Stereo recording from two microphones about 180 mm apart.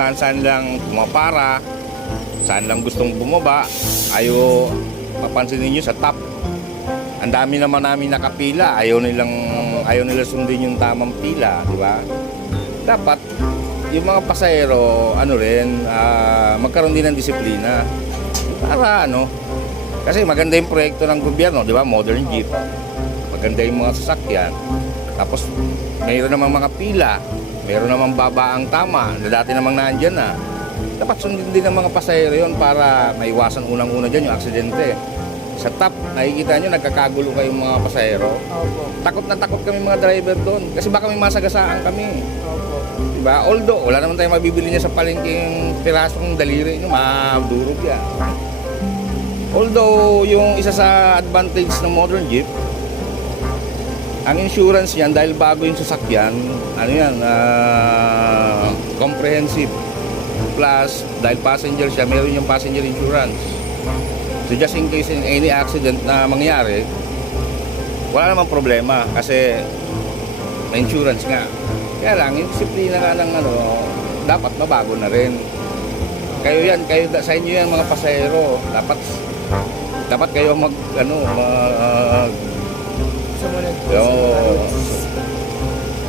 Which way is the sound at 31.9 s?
80° right.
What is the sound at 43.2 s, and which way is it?
Speech, 75° right (ahead or behind).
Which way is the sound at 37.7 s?
75° right (ahead or behind).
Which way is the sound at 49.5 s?
65° right (ahead or behind).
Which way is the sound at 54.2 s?
65° right (ahead or behind).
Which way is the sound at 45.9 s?
75° right (ahead or behind).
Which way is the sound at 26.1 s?
65° right (ahead or behind).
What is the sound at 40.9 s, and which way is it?
Speech, 70° right (ahead or behind).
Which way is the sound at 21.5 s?
70° right (ahead or behind).